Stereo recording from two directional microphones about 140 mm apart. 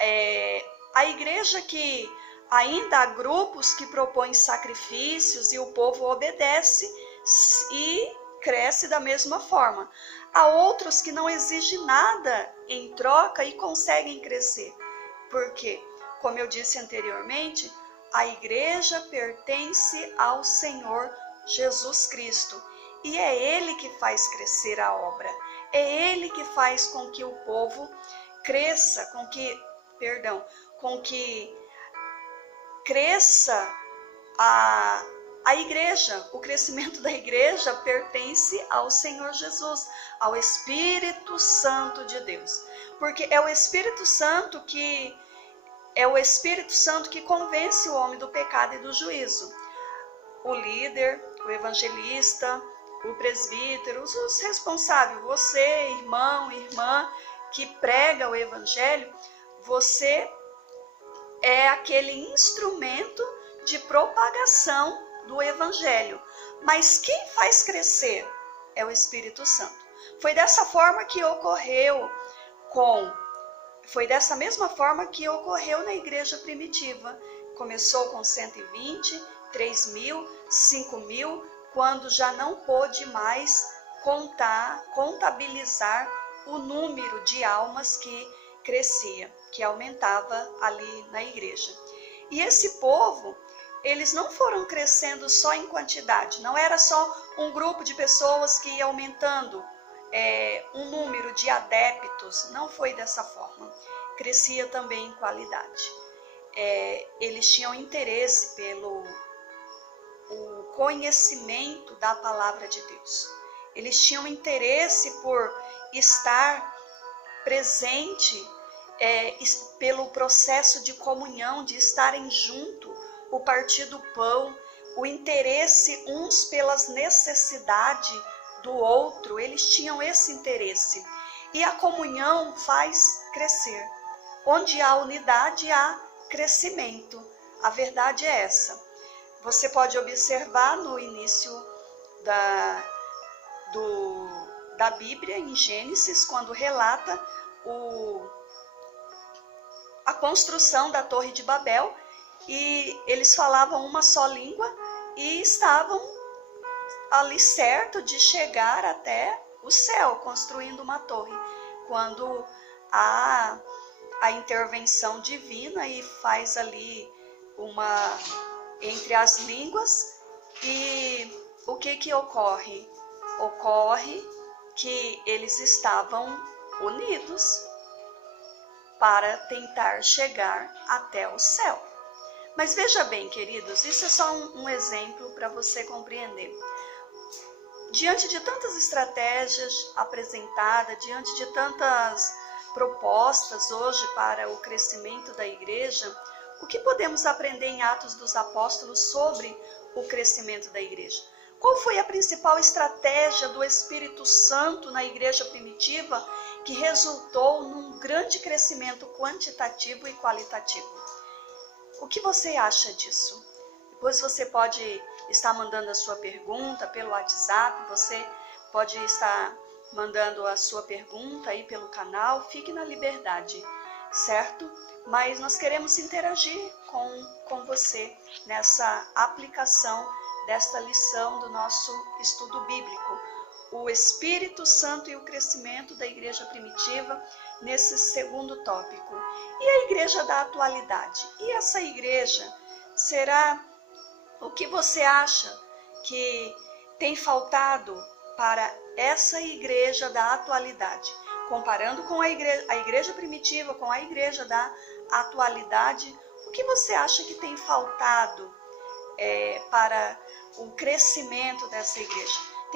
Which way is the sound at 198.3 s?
15° left (ahead or behind).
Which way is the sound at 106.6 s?
30° right (ahead or behind).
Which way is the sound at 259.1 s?
30° right (ahead or behind).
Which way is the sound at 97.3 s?
30° right (ahead or behind).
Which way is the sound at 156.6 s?
30° right (ahead or behind).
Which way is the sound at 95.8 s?
15° left (ahead or behind).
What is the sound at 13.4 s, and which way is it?
Speech, 35° right (ahead or behind).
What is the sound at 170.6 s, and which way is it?
Speech, 30° right (ahead or behind).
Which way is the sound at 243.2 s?
30° right (ahead or behind).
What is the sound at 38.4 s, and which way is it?
Music, 30° right (ahead or behind).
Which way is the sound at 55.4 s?
30° right (ahead or behind).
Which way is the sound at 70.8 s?
30° right (ahead or behind).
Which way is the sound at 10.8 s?
15° left (ahead or behind).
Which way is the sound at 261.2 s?
25° right (ahead or behind).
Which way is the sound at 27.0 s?
25° right (ahead or behind).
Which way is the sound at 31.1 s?
30° right (ahead or behind).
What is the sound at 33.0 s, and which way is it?
A woman's voice, 15° left (ahead or behind).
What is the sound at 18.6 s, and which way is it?
A woman's voice, 15° left (ahead or behind).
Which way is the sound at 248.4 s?
15° left (ahead or behind).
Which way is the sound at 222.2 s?
35° right (ahead or behind).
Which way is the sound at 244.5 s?
25° right (ahead or behind).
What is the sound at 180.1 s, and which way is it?
Speech, 30° right (ahead or behind).